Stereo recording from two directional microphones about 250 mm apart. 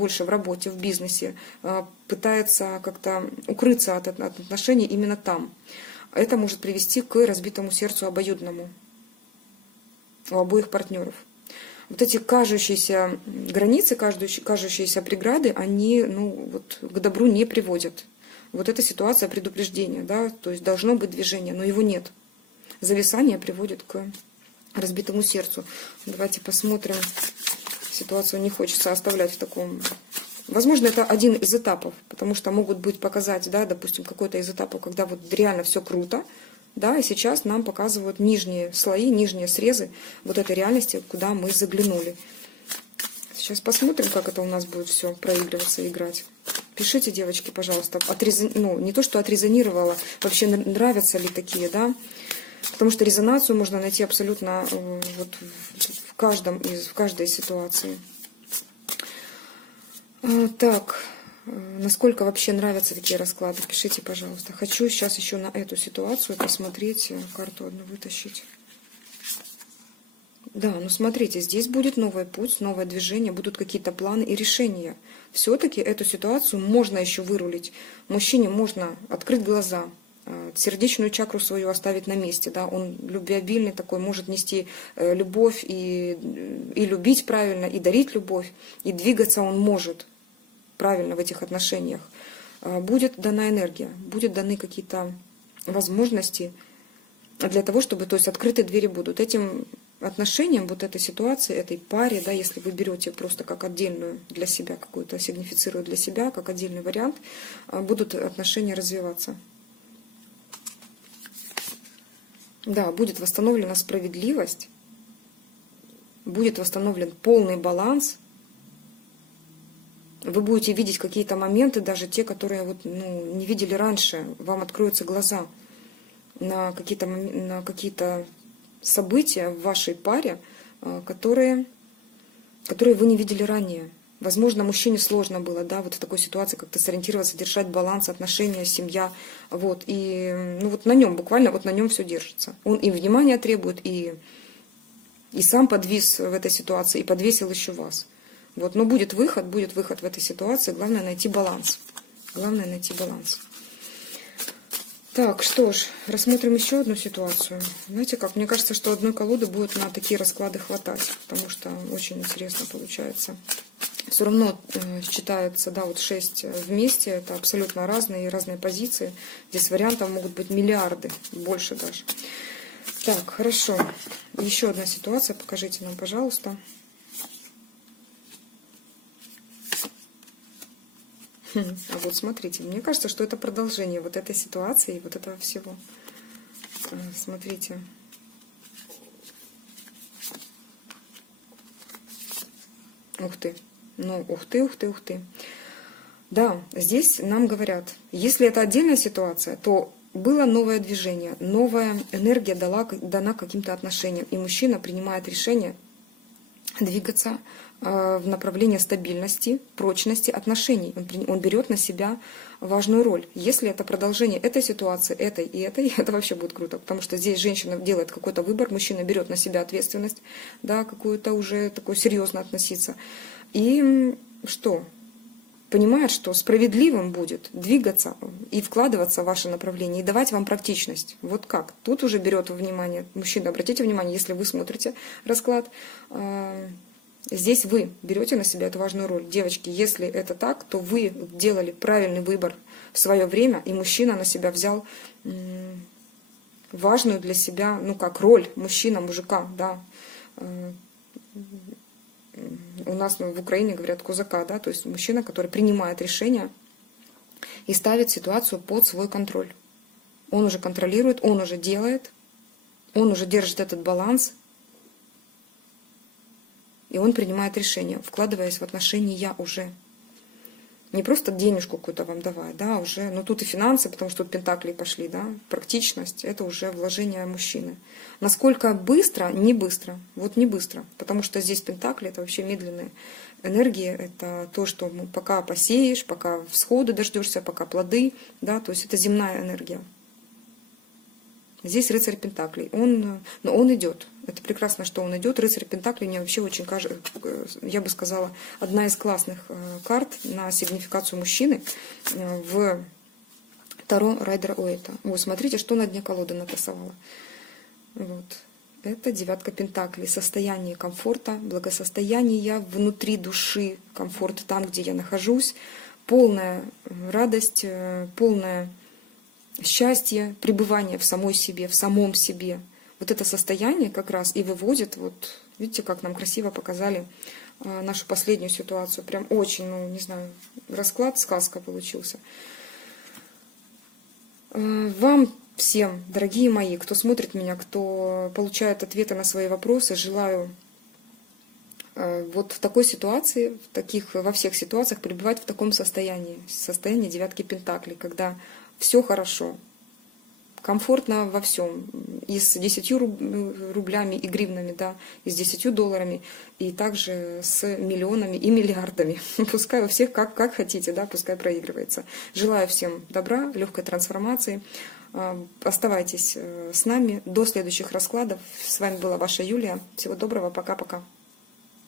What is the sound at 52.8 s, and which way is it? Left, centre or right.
Speech, left.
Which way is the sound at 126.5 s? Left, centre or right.
Left.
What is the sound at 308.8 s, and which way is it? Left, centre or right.
Speech, left.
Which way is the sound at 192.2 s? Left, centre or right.
Centre.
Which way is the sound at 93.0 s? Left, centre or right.
Left.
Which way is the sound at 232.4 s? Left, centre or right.
Left.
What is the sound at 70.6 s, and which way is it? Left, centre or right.
Speech, left.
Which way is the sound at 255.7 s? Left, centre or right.
Left.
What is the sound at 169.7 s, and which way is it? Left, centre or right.
Speech, left.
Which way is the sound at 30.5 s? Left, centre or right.
Left.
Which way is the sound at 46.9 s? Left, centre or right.
Left.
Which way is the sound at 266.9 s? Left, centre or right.
Left.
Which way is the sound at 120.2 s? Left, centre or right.
Left.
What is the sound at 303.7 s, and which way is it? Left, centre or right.
Speech, left.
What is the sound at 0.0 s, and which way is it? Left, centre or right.
Speech, left.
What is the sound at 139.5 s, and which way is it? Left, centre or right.
Speech, left.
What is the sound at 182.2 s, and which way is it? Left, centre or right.
Speech, left.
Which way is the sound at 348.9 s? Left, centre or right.
Left.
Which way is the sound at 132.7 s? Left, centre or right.
Left.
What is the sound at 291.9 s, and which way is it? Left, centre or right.
Speech, left.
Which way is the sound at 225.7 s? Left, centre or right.
Left.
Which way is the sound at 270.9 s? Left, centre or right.
Left.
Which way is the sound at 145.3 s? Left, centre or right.
Left.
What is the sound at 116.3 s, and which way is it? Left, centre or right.
Speech, left.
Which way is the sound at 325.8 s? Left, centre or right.
Left.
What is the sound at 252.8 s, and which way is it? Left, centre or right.
A woman's voice, left.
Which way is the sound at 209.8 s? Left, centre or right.
Left.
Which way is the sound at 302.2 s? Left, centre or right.
Left.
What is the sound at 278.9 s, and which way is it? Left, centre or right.
Speech, left.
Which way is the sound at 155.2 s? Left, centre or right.
Left.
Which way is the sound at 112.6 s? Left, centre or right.
Left.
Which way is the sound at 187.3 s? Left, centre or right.
Left.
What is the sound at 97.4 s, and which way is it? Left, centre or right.
Speech, left.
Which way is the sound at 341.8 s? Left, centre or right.
Left.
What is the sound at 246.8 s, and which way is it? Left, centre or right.
A woman's voice, left.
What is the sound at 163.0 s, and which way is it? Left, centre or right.
Speech, left.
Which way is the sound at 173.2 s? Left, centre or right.
Left.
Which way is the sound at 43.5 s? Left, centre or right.
Left.